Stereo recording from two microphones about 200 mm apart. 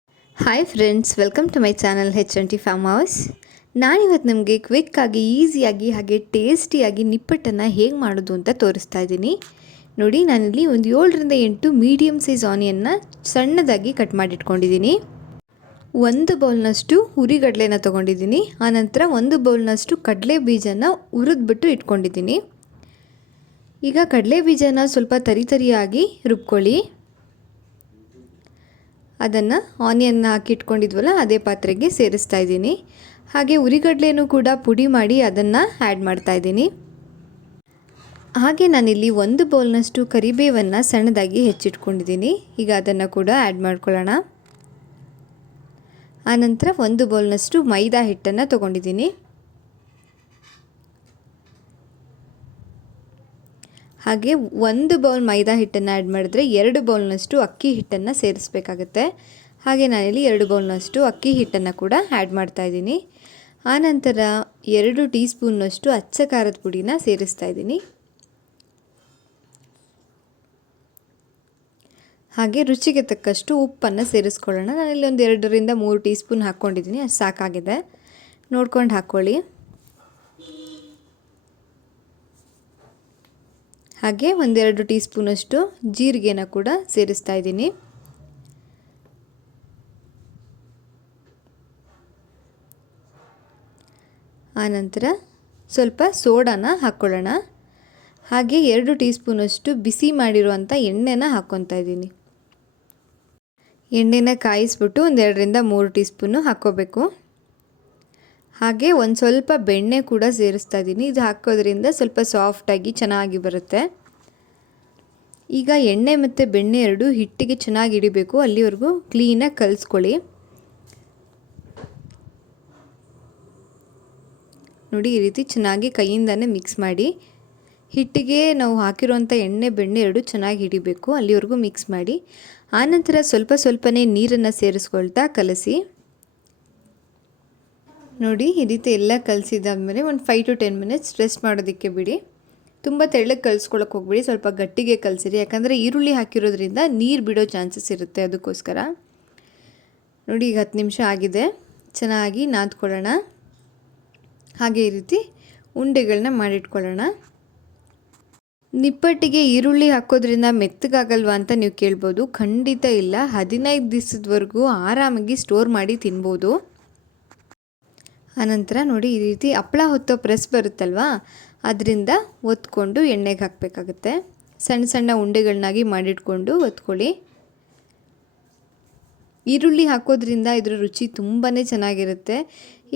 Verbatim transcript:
Hi friends, welcome to my channel H N T farm house. ನಾನಿವತ್ತು ನಿಮಗೆ ಕ್ವಿಕ್ಕಾಗಿ ಈಸಿಯಾಗಿ ಹಾಗೆ ಟೇಸ್ಟಿಯಾಗಿ ನಿಪ್ಪಟ್ಟನ್ನು ಹೇಗೆ ಮಾಡೋದು ಅಂತ ತೋರಿಸ್ತಾ ಇದ್ದೀನಿ. ನೋಡಿ, ನಾನಿಲ್ಲಿ ಒಂದು ಏಳರಿಂದ ಎಂಟು ಮೀಡಿಯಮ್ ಸೈಜ್ ಆನಿಯನ್ನ ಸಣ್ಣದಾಗಿ ಕಟ್ ಮಾಡಿಟ್ಕೊಂಡಿದ್ದೀನಿ. ಒಂದು ಬೌಲ್ನಷ್ಟು ಹುರಿಗಡಲೆನ ತೊಗೊಂಡಿದ್ದೀನಿ. ಆನಂತರ ಒಂದು ಬೌಲ್ನಷ್ಟು ಕಡಲೆ ಬೀಜನ ಹುರಿದ್ಬಿಟ್ಟು ಇಟ್ಕೊಂಡಿದ್ದೀನಿ. ಈಗ ಕಡಲೆ ಬೀಜನ ಸ್ವಲ್ಪ ತರಿ ತರಿಯಾಗಿ ರುಬ್ಕೊಳ್ಳಿ. ಅದನ್ನು ಆನಿಯನ್ನ ಹಾಕಿ ಇಟ್ಕೊಂಡಿದ್ವಲ್ಲ ಅದೇ ಪಾತ್ರೆಗೆ ಸೇರಿಸ್ತಾ ಇದ್ದೀನಿ. ಹಾಗೆ ಹುರಿಗಡಲೆನೂ ಕೂಡ ಪುಡಿ ಮಾಡಿ ಅದನ್ನು ಆ್ಯಡ್ ಮಾಡ್ತಾ ಇದ್ದೀನಿ. ಹಾಗೆ ನಾನಿಲ್ಲಿ ಒಂದು ಬೌಲ್ನಷ್ಟು ಕರಿಬೇವನ್ನು ಸಣ್ಣದಾಗಿ ಹೆಚ್ಚಿಟ್ಕೊಂಡಿದ್ದೀನಿ. ಈಗ ಅದನ್ನು ಕೂಡ ಆ್ಯಡ್ ಮಾಡ್ಕೊಳ್ಳೋಣ. ಆನಂತರ ಒಂದು ಬೌಲ್ನಷ್ಟು ಮೈದಾ ಹಿಟ್ಟನ್ನು ತೊಗೊಂಡಿದ್ದೀನಿ. ಹಾಗೆ ಒಂದು ಬೌಲ್ ಮೈದಾ ಹಿಟ್ಟನ್ನು ಆ್ಯಡ್ ಮಾಡಿದ್ರೆ ಎರಡು ಬೌಲ್ನಷ್ಟು ಅಕ್ಕಿ ಹಿಟ್ಟನ್ನು ಸೇರಿಸಬೇಕಾಗುತ್ತೆ. ಹಾಗೆ ನಾನಿಲ್ಲಿ ಎರಡು ಬೌಲ್ನಷ್ಟು ಅಕ್ಕಿ ಹಿಟ್ಟನ್ನು ಕೂಡ ಆ್ಯಡ್ ಮಾಡ್ತಾಯಿದ್ದೀನಿ. ಆನಂತರ ಎರಡು ಟೀ ಸ್ಪೂನ್ನಷ್ಟು ಅಚ್ಚ ಖಾರದ ಪುಡಿನ ಸೇರಿಸ್ತಾ ಇದ್ದೀನಿ. ಹಾಗೆ ರುಚಿಗೆ ತಕ್ಕಷ್ಟು ಉಪ್ಪನ್ನು ಸೇರಿಸ್ಕೊಳ್ಳೋಣ. ನಾನಿಲ್ಲಿ ಒಂದು ಎರಡರಿಂದ ಮೂರು ಟೀ ಸ್ಪೂನ್ ಹಾಕ್ಕೊಂಡಿದ್ದೀನಿ. ಅದು ಸಾಕಾಗಿದೆ, ನೋಡ್ಕೊಂಡು ಹಾಕ್ಕೊಳ್ಳಿ. ಹಾಗೆ ಒಂದೆರಡು ಟೀ ಸ್ಪೂನಷ್ಟು ಜೀರಿಗೆನ ಕೂಡ ಸೇರಿಸ್ತಾ ಇದ್ದೀನಿ. ಆನಂತರ ಸ್ವಲ್ಪ ಸೋಡಾನ ಹಾಕ್ಕೊಳ್ಳೋಣ. ಹಾಗೆ ಎರಡು ಟೀ ಸ್ಪೂನಷ್ಟು ಬಿಸಿ ಮಾಡಿರುವಂಥ ಎಣ್ಣೆನ ಹಾಕ್ಕೊತಾ ಇದ್ದೀನಿ. ಎಣ್ಣೆನ ಕಾಯಿಸ್ಬಿಟ್ಟು ಒಂದೆರಡರಿಂದ ಮೂರು ಟೀ ಸ್ಪೂನು ಹಾಕ್ಕೋಬೇಕು. ಹಾಗೆ ಒಂದು ಸ್ವಲ್ಪ ಬೆಣ್ಣೆ ಕೂಡ ಸೇರಿಸ್ತಾ ಇದ್ದೀನಿ. ಇದು ಹಾಕೋದ್ರಿಂದ ಸ್ವಲ್ಪ ಸಾಫ್ಟಾಗಿ ಚೆನ್ನಾಗಿ ಬರುತ್ತೆ. ಈಗ ಎಣ್ಣೆ ಮತ್ತು ಬೆಣ್ಣೆ ಎರಡು ಹಿಟ್ಟಿಗೆ ಚೆನ್ನಾಗಿ ಹಿಡಿಬೇಕು. ಅಲ್ಲಿವರೆಗೂ ಕ್ಲೀನಾಗಿ ಕಲಿಸ್ಕೊಳ್ಳಿ. ನೋಡಿ, ಈ ರೀತಿ ಚೆನ್ನಾಗಿ ಕೈಯಿಂದನೇ ಮಿಕ್ಸ್ ಮಾಡಿ. ಹಿಟ್ಟಿಗೆ ನಾವು ಹಾಕಿರುವಂಥ ಎಣ್ಣೆ ಬೆಣ್ಣೆ ಎರಡು ಚೆನ್ನಾಗಿ ಹಿಡಿಬೇಕು. ಅಲ್ಲಿವರೆಗೂ ಮಿಕ್ಸ್ ಮಾಡಿ. ಆನಂತರ ಸ್ವಲ್ಪ ಸ್ವಲ್ಪನೇ ನೀರನ್ನು ಸೇರಿಸ್ಕೊಳ್ತಾ ಕಲಸಿ. ನೋಡಿ, ಈ ರೀತಿ ಎಲ್ಲ ಕಲಸಿದಾದ್ಮೇಲೆ ಒಂದು five to ten minutes rest ಮಾಡೋದಕ್ಕೆ ಬಿಡಿ. ತುಂಬ ತೆಳ್ಳಗೆ ಕಲಿಸ್ಕೊಳಕ್ಕೆ ಹೋಗ್ಬಿಡಿ, ಸ್ವಲ್ಪ ಗಟ್ಟಿಗೆ ಕಲಸಿರಿ. ಯಾಕಂದರೆ ಈರುಳ್ಳಿ ಹಾಕಿರೋದ್ರಿಂದ ನೀರು ಬಿಡೋ ಚಾನ್ಸಸ್ ಇರುತ್ತೆ, ಅದಕ್ಕೋಸ್ಕರ. ನೋಡಿ, ಈಗ ಹತ್ತು ನಿಮಿಷ ಆಗಿದೆ. ಚೆನ್ನಾಗಿ ನಾದ್ಕೊಳ್ಳೋಣ. ಹಾಗೆ ಈ ರೀತಿ ಉಂಡೆಗಳನ್ನ ಮಾಡಿಟ್ಕೊಳ್ಳೋಣ. ನಿಪ್ಪಟ್ಟಿಗೆ ಈರುಳ್ಳಿ ಹಾಕೋದ್ರಿಂದ ಮೆತ್ತಗಾಗಲ್ವಾ ಅಂತ ನೀವು ಕೇಳ್ಬೋದು. ಖಂಡಿತ ಇಲ್ಲ, ಹದಿನೈದು ದಿವಸದವರೆಗೂ ಆರಾಮಾಗಿ ಸ್ಟೋರ್ ಮಾಡಿ ತಿನ್ಬೋದು. ಆನಂತರ ನೋಡಿ, ಈ ರೀತಿ ಹಪ್ಪಳ ಹೊತ್ತೋ ಪ್ರೆಸ್ ಬರುತ್ತಲ್ವಾ, ಅದರಿಂದ ಒತ್ಕೊಂಡು ಎಣ್ಣೆಗೆ ಹಾಕಬೇಕಾಗುತ್ತೆ. ಸಣ್ಣ ಸಣ್ಣ ಉಂಡೆಗಳನ್ನಾಗಿ ಮಾಡಿಟ್ಕೊಂಡು ಒತ್ಕೊಳ್ಳಿ. ಈರುಳ್ಳಿ ಹಾಕೋದ್ರಿಂದ ಇದರ ರುಚಿ ತುಂಬಾ ಚೆನ್ನಾಗಿರುತ್ತೆ.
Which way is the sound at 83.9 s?
45° left (ahead or behind).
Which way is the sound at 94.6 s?
45° left (ahead or behind).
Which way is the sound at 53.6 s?
45° left (ahead or behind).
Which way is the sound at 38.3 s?
40° left (ahead or behind).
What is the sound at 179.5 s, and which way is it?
Speech, 40° left (ahead or behind).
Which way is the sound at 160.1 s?
45° left (ahead or behind).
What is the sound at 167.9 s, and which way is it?
Speech, 45° left (ahead or behind).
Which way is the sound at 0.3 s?
50° left (ahead or behind).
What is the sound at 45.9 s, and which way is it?
A woman's voice, 45° left (ahead or behind).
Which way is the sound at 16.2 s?
45° left (ahead or behind).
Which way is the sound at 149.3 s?
40° left (ahead or behind).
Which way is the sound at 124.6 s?
45° left (ahead or behind).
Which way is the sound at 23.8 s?
45° left (ahead or behind).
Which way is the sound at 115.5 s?
45° left (ahead or behind).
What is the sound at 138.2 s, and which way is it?
Speech, 35° left (ahead or behind).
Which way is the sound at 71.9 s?
45° left (ahead or behind).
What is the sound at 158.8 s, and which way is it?
A woman's voice, 40° left (ahead or behind).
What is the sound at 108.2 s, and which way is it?
A woman's voice, 45° left (ahead or behind).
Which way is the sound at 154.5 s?
40° left (ahead or behind).